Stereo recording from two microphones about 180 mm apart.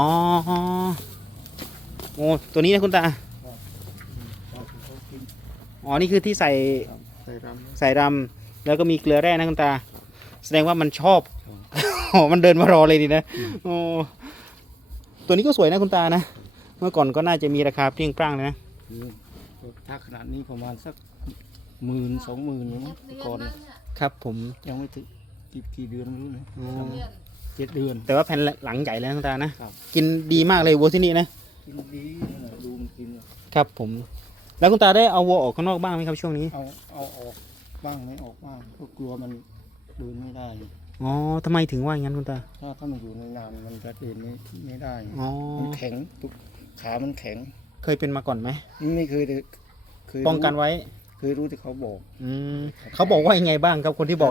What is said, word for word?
อ๋อโอ้ตัวนี้นะคุณตาอ๋อนี่คือที่ใส่ใส่รำใส่รำแล้วก็มีเกลือแร่นะคุณตาแสดงว่ามันชอบอ๋อมันเดินมารอเลยดีนะโอ้ตัวนี้ก็สวยนะคุณตานะเมื่อก่อนก็น่าจะมีราคาเปรี้ยงปร้างเลยนะถ้าขนาดนี้ประมาณสักหมื่นสองหมื่นก่อนครับผมยังไม่ถึงกี่กี่เดือนไม่รู้เลยเจ็ดเดือนแต่ว่าแผ่นหลังใหญ่แล้วคุณตานะกินดีมากเลยวัวที่นี่นะกินดีดูมันกินครับผมแล้วคุณตาได้เอาวัวออกข้างนอกบ้างไหมครับช่วงนี้เอาเอาออกบ้างไม่ออกบ้างก็กลัวมันเดินไม่ได้อ๋อทำไมถึงว่าอย่างนั้นคุณตาถ้าถ้ามันอยู่นานมันจะเดินไม่ไม่ได้อ๋อมันแข็งทุกขามันแข็งเคยเป็นมาก่อนไหมไม่เคยเคยป้องกันไว้เคยรู้ที่เขาบอกอืมเขาบอกว่ายังไงบ้างครับคนที่บอก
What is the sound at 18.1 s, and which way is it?
Speech, centre (ahead or behind).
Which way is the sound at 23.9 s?
20° right (ahead or behind).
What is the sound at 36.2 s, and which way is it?
Speech, 15° left (ahead or behind).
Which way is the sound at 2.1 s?
Centre (ahead or behind).